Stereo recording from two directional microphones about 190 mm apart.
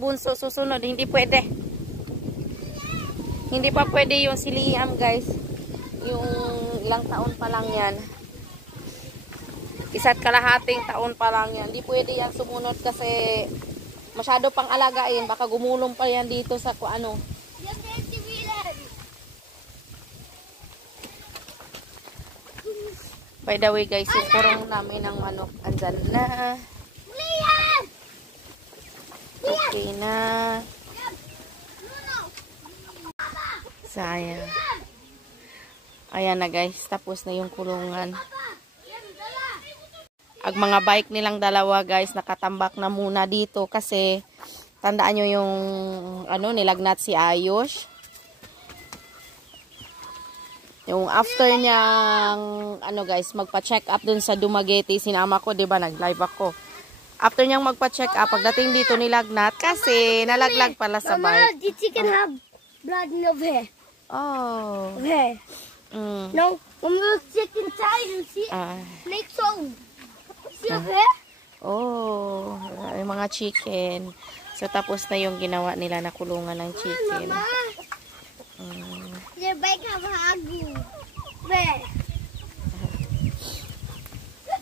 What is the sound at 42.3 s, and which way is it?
Speech, 10° right (ahead or behind).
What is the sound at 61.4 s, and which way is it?
A child's voice, 35° left (ahead or behind).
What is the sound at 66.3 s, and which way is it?
A child's voice, 30° left (ahead or behind).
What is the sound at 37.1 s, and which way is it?
Speech, 20° right (ahead or behind).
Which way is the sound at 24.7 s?
20° right (ahead or behind).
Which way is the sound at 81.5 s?
55° right (ahead or behind).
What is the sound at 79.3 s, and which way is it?
A child's voice, 55° left (ahead or behind).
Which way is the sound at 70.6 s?
10° right (ahead or behind).